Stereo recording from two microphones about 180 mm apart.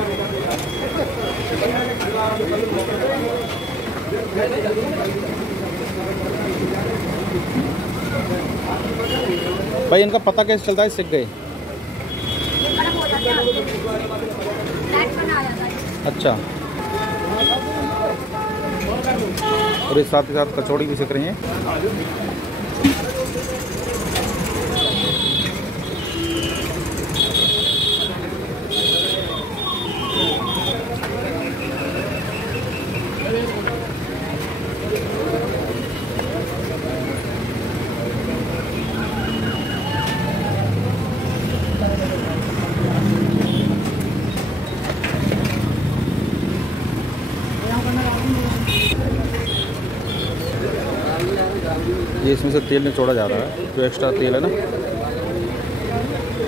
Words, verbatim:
भाई इनका पता कैसे चलता है? सीख गए? अच्छा, और इस साथ के साथ कचौड़ी भी सीख रही हैं। ये इसमें से तेल निचोड़ा जा रहा है, जो एक्स्ट्रा तेल है ना।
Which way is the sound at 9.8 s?
25° left (ahead or behind).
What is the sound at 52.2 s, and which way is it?
Speech, 20° left (ahead or behind).